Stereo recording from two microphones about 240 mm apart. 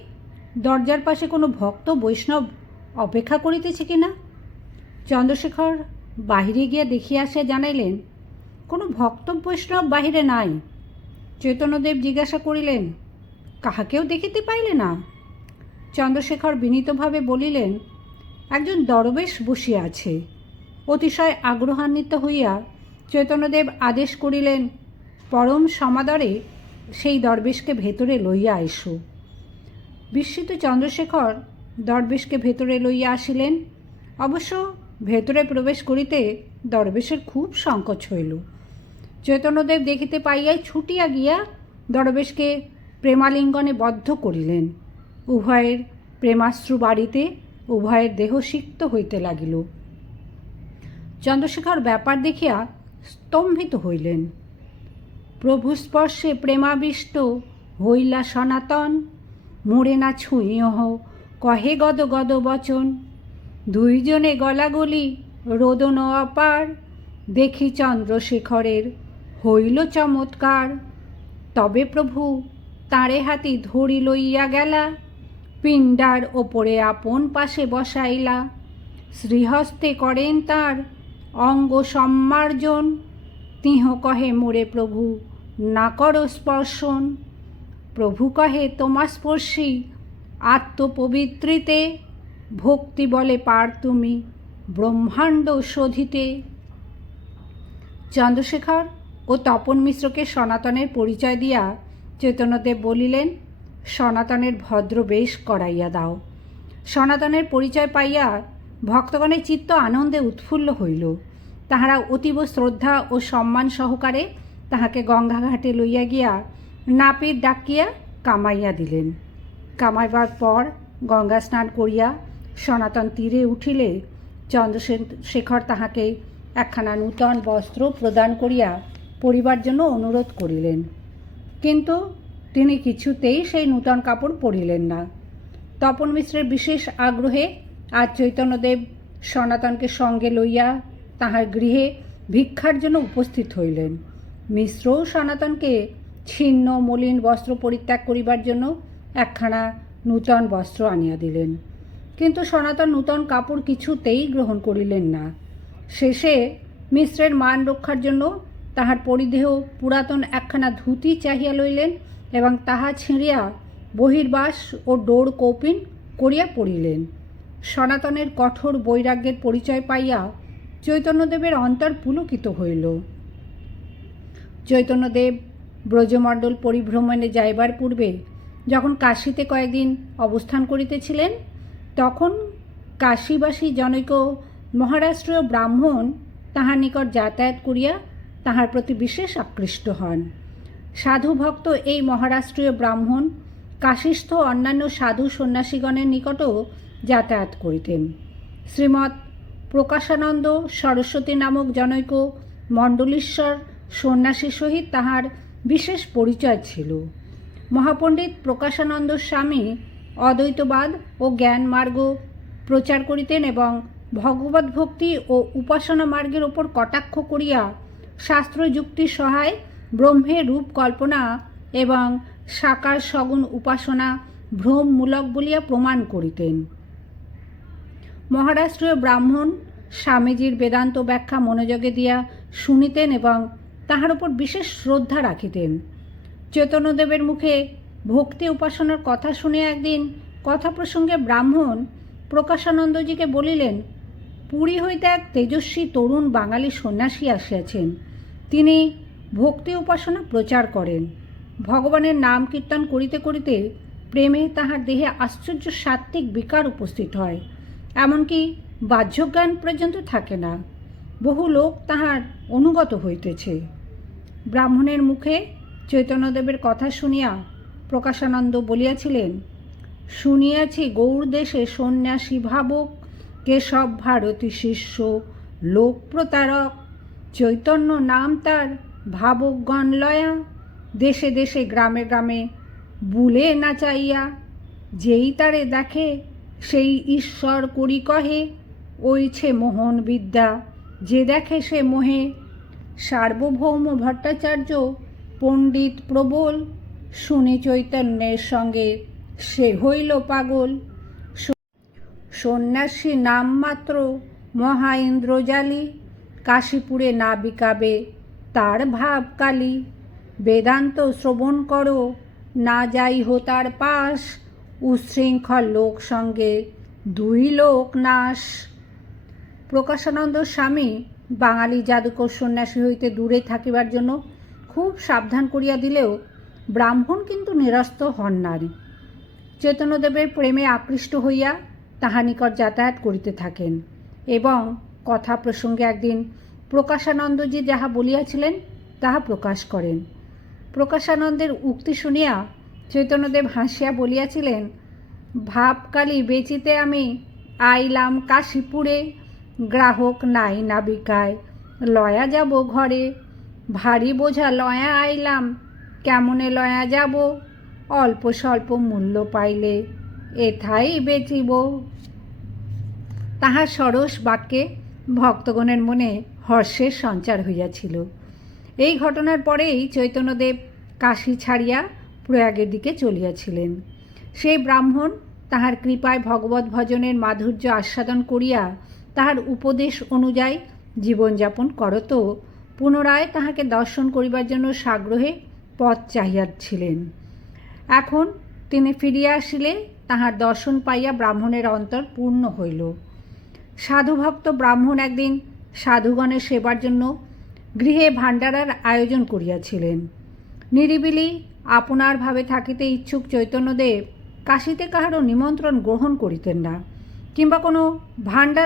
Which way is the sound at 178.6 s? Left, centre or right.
Centre.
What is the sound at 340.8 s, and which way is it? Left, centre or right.
A woman's voice, centre.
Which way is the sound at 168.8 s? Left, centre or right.
Centre.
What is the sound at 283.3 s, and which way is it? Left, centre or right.
A woman's voice, left.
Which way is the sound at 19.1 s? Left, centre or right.
Centre.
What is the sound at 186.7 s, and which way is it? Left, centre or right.
A woman's voice, centre.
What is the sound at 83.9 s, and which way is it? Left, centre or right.
A woman's voice, centre.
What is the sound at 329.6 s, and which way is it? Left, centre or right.
Speech, centre.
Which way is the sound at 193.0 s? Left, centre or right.
Centre.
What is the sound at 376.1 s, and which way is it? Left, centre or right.
Speech, centre.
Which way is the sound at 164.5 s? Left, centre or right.
Centre.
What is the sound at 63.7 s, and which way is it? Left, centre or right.
A woman's voice, centre.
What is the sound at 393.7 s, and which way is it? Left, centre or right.
A woman's voice, centre.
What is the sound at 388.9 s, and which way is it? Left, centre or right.
A woman's voice, centre.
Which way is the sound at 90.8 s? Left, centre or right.
Centre.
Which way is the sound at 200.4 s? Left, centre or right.
Centre.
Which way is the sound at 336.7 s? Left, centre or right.
Centre.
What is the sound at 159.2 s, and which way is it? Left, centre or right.
A woman's voice, centre.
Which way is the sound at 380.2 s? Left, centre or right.
Centre.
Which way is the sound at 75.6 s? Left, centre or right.
Centre.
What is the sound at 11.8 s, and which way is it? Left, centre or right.
A woman's voice, centre.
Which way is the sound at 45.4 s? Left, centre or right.
Centre.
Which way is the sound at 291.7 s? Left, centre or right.
Left.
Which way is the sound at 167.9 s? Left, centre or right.
Left.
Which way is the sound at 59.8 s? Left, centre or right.
Centre.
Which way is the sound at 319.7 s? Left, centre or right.
Centre.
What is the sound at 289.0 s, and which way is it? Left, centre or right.
Speech, left.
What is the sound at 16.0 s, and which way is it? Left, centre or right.
A woman's voice, centre.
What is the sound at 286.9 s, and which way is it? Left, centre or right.
Speech, left.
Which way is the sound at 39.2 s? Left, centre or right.
Centre.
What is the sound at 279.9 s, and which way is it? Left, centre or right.
A woman's voice, left.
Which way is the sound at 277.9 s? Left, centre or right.
Left.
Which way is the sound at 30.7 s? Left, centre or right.
Centre.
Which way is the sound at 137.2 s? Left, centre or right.
Centre.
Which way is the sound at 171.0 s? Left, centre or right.
Centre.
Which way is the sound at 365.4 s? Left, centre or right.
Centre.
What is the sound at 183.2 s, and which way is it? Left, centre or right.
A woman's voice, centre.